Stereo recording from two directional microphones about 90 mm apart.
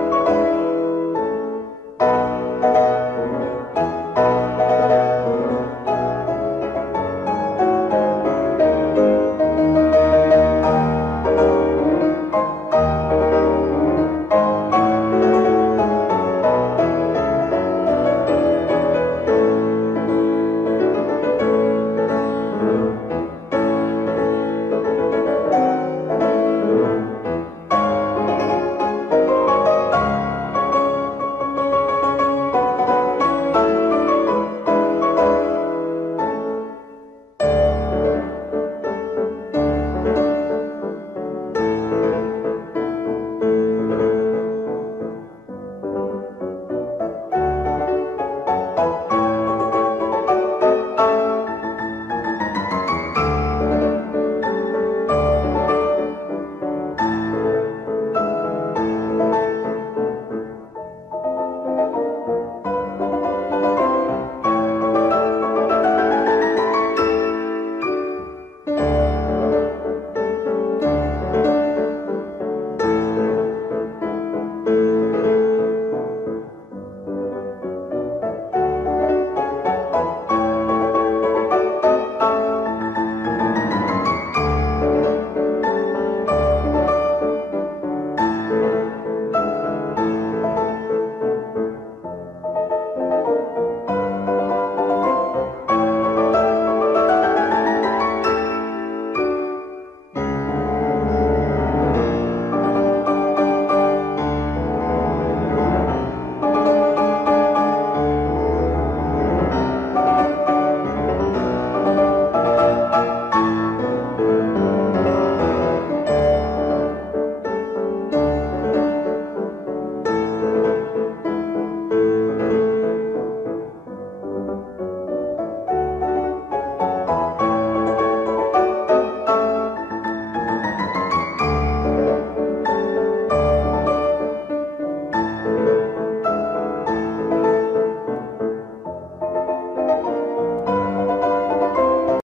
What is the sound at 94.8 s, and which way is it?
Music, 25° left (ahead or behind).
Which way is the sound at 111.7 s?
30° left (ahead or behind).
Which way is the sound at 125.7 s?
30° left (ahead or behind).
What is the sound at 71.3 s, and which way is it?
Music, 25° left (ahead or behind).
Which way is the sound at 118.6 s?
30° left (ahead or behind).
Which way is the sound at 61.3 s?
30° left (ahead or behind).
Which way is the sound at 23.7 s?
30° left (ahead or behind).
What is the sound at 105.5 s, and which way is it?
Music, 30° left (ahead or behind).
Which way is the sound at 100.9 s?
30° left (ahead or behind).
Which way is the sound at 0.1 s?
25° left (ahead or behind).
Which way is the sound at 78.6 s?
30° left (ahead or behind).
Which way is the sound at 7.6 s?
25° left (ahead or behind).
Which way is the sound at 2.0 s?
25° left (ahead or behind).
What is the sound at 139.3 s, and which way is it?
Music, 30° left (ahead or behind).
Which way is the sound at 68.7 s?
30° left (ahead or behind).